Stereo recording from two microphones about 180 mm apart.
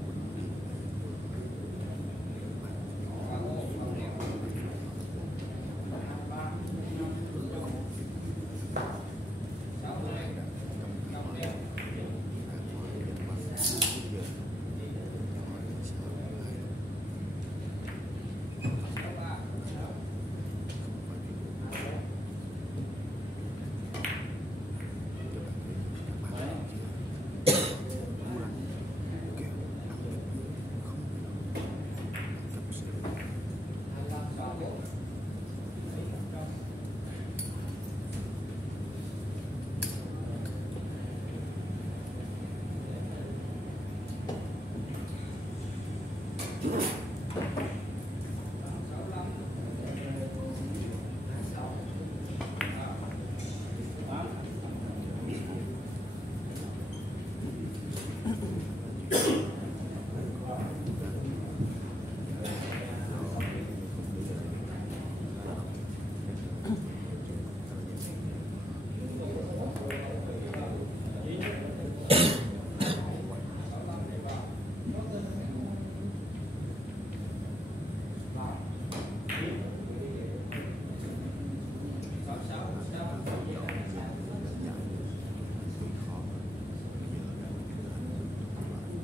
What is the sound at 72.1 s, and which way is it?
Cough, 30° right (ahead or behind).